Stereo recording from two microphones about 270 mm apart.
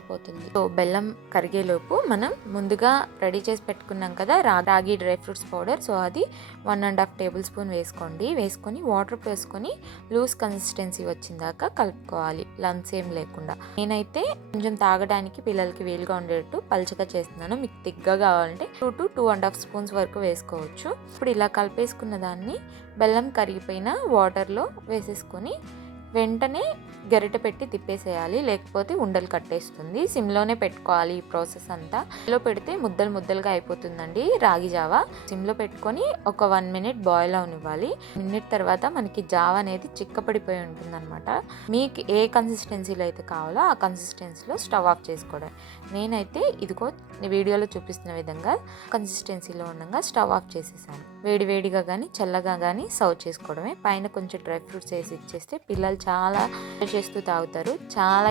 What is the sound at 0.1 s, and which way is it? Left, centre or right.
Speech, right.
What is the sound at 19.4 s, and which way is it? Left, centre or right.
Speech, centre.